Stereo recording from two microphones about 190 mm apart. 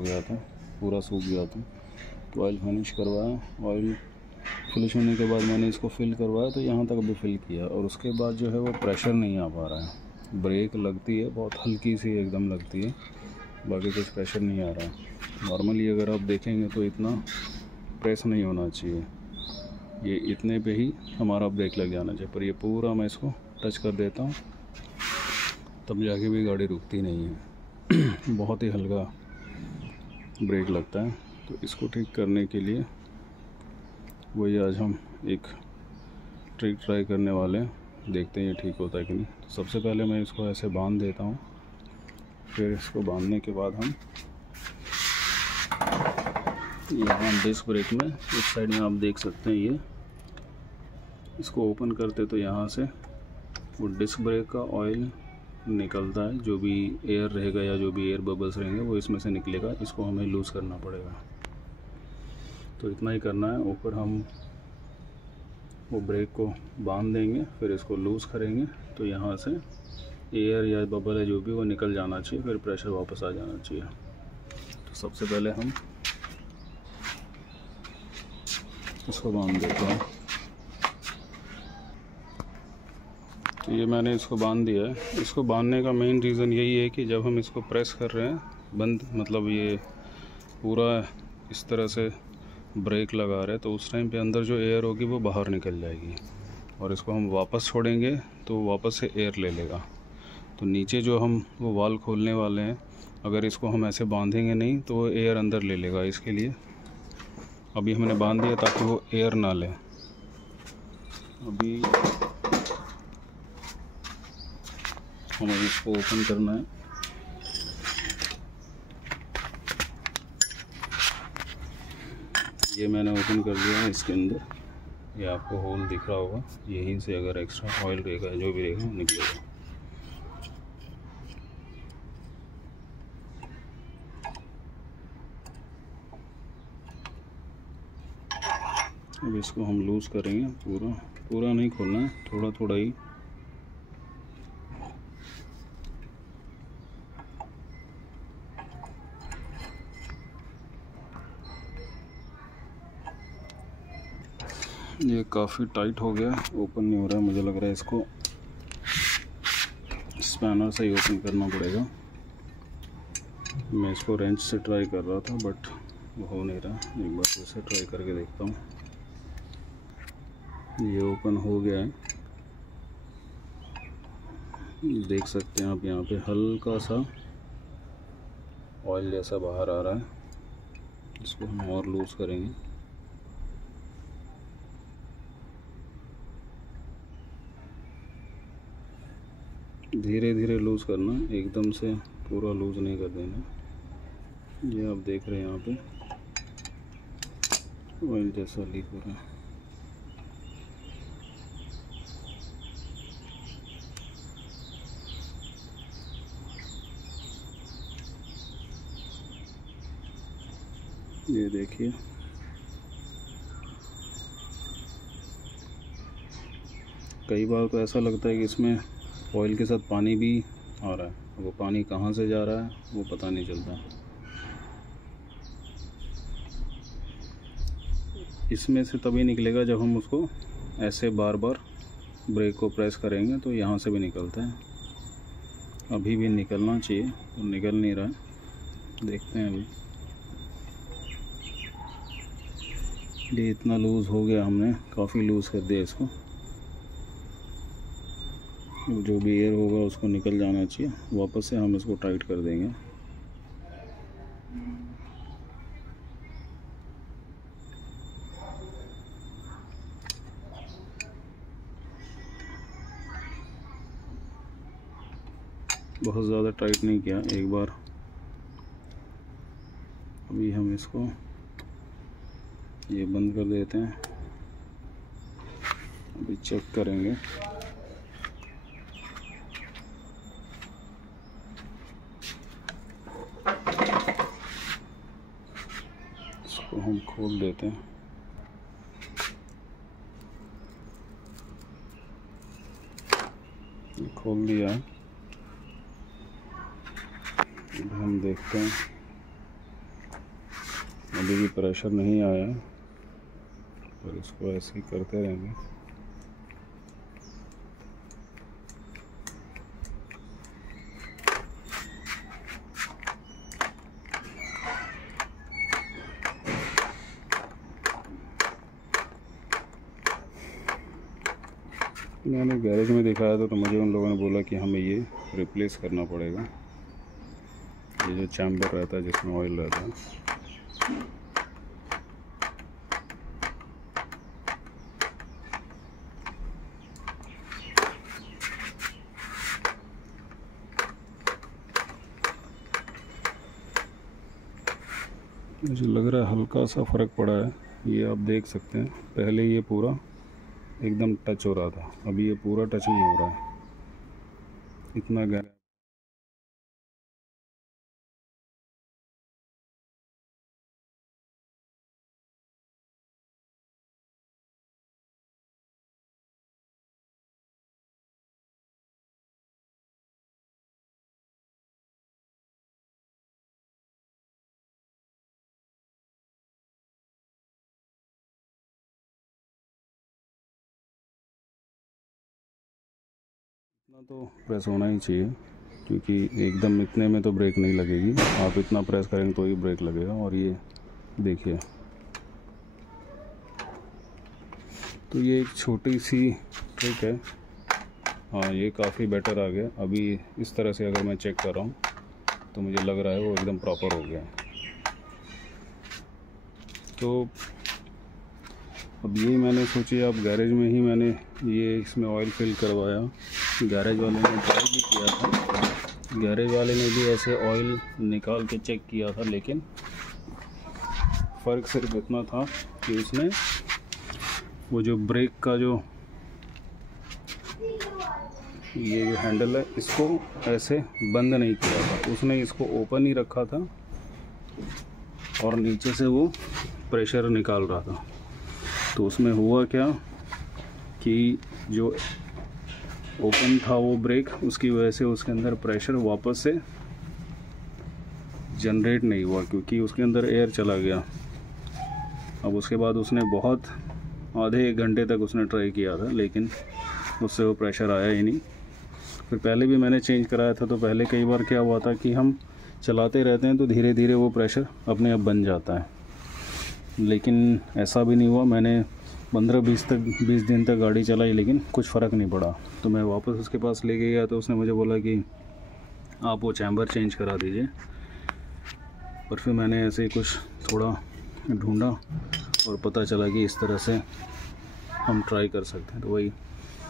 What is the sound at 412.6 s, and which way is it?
Speech, 30° left (ahead or behind).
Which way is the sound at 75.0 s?
5° left (ahead or behind).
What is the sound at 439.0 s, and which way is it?
Speech, 10° left (ahead or behind).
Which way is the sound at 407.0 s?
10° left (ahead or behind).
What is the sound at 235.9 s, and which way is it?
Speech, 10° left (ahead or behind).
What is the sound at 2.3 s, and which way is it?
Speech, 10° left (ahead or behind).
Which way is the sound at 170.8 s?
10° left (ahead or behind).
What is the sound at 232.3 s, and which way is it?
Speech, 5° left (ahead or behind).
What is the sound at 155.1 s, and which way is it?
Speech, centre (ahead or behind).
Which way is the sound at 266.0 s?
10° left (ahead or behind).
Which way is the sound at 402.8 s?
5° left (ahead or behind).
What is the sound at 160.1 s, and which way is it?
Speech, 10° left (ahead or behind).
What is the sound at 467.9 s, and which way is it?
Speech, 10° left (ahead or behind).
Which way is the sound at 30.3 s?
Centre (ahead or behind).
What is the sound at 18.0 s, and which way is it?
Speech, 10° left (ahead or behind).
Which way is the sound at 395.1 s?
20° left (ahead or behind).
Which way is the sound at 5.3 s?
5° left (ahead or behind).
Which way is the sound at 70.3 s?
5° right (ahead or behind).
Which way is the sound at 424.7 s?
5° left (ahead or behind).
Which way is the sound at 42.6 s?
5° left (ahead or behind).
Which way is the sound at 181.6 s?
5° left (ahead or behind).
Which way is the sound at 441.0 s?
10° left (ahead or behind).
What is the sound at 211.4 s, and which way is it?
Speech, 5° left (ahead or behind).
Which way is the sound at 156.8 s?
15° left (ahead or behind).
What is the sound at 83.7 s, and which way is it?
Speech, centre (ahead or behind).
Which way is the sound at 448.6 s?
Centre (ahead or behind).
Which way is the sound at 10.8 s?
15° left (ahead or behind).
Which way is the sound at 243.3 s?
10° left (ahead or behind).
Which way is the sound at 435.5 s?
10° left (ahead or behind).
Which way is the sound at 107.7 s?
5° right (ahead or behind).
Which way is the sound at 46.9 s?
5° left (ahead or behind).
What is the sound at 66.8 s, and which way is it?
Speech, 5° right (ahead or behind).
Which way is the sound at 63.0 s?
10° right (ahead or behind).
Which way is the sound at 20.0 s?
Centre (ahead or behind).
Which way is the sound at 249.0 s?
15° left (ahead or behind).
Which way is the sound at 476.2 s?
5° left (ahead or behind).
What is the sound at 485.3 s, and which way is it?
Speech, 20° left (ahead or behind).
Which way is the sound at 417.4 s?
15° left (ahead or behind).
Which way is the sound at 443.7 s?
10° left (ahead or behind).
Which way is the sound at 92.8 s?
Centre (ahead or behind).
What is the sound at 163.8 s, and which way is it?
Speech, 20° left (ahead or behind).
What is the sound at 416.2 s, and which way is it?
Speech, 15° left (ahead or behind).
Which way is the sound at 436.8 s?
5° left (ahead or behind).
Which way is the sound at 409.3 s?
10° left (ahead or behind).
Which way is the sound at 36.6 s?
Centre (ahead or behind).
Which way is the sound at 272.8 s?
10° left (ahead or behind).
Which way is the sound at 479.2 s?
15° left (ahead or behind).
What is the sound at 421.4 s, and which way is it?
Speech, 5° left (ahead or behind).